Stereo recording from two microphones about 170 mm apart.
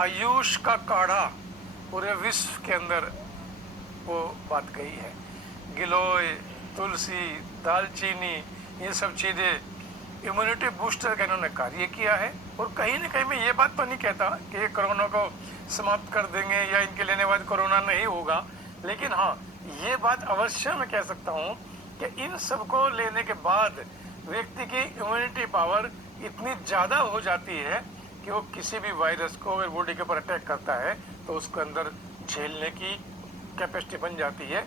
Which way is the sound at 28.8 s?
5° right (ahead or behind).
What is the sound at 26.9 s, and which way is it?
Speech, 30° right (ahead or behind).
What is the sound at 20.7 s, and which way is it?
Speech, 5° right (ahead or behind).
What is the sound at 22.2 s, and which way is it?
Speech, 30° right (ahead or behind).